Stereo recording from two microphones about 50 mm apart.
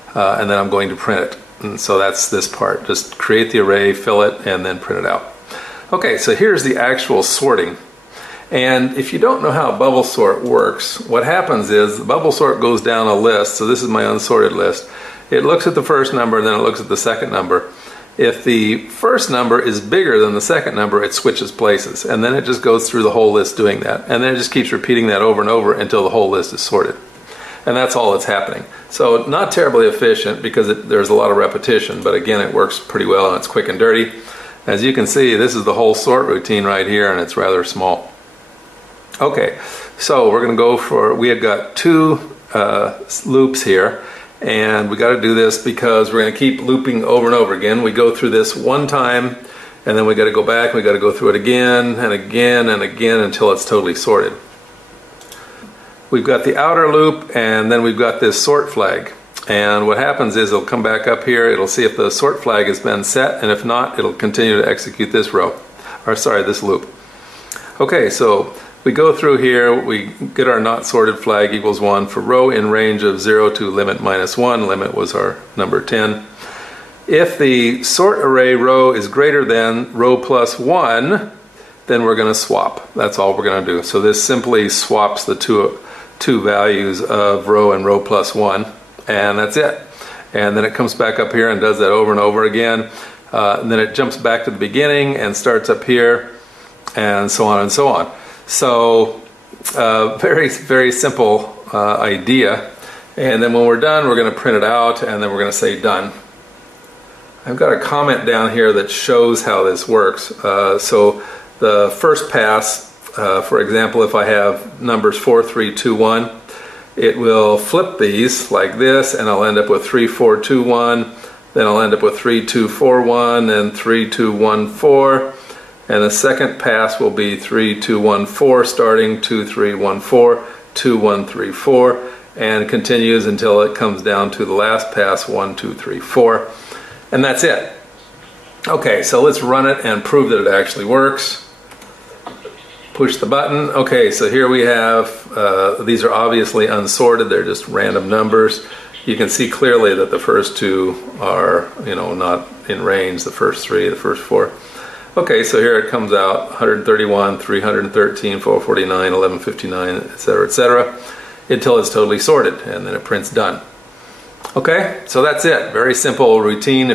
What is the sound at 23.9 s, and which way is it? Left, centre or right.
Speech, centre.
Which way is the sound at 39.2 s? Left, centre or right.
Centre.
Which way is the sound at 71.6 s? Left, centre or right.
Centre.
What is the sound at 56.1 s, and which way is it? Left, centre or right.
Speech, centre.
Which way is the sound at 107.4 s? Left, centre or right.
Centre.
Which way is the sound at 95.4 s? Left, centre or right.
Centre.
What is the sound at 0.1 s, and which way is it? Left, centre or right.
Speech, centre.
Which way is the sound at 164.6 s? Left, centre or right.
Centre.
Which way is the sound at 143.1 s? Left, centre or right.
Centre.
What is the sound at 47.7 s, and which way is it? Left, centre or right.
Speech, centre.